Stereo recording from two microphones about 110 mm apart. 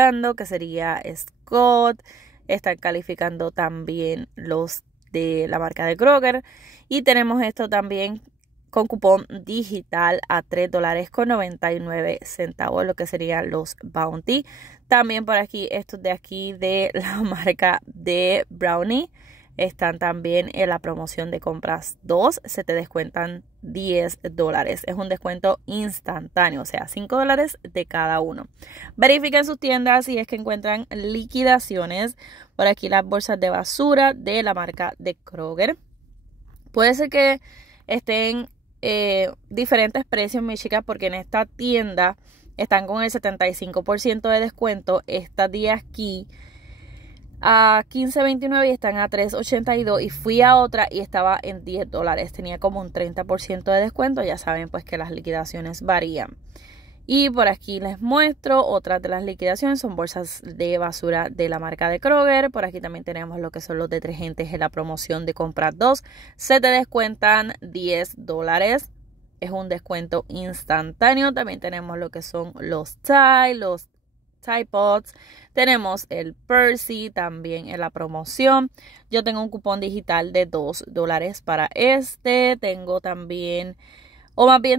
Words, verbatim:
que sería Scott. Están calificando también los de la marca de Kroger. Y tenemos esto también con cupón digital a tres dólares con noventa y nueve centavos, lo que serían los Bounty. También por aquí, estos de aquí de la marca de Brownie. Están también en la promoción de compras dos, se te descuentan diez dólares. Es un descuento instantáneo, o sea, cinco dólares de cada uno. Verifiquen sus tiendas si es que encuentran liquidaciones. Por aquí las bolsas de basura de la marca de Kroger. Puede ser que estén eh, diferentes precios, mis chicas, porque en esta tienda están con el setenta y cinco por ciento de descuento. Esta de aquí a quince veintinueve y están a tres ochenta y dos, y fui a otra y estaba en diez dólares, tenía como un treinta por ciento de descuento. Ya saben pues que las liquidaciones varían. Y por aquí les muestro otras de las liquidaciones, son bolsas de basura de la marca de Kroger. Por aquí también tenemos lo que son los detergentes en la promoción de compras dos, se te descuentan diez dólares. Es un descuento instantáneo. También tenemos lo que son los Tide, los Tide Pods. Tenemos el Percy también en la promoción. Yo tengo un cupón digital de dos dólares para este. Tengo también, o más bien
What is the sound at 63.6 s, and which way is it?
Speech, 35° right (ahead or behind).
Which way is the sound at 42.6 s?
35° right (ahead or behind).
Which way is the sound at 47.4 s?
40° right (ahead or behind).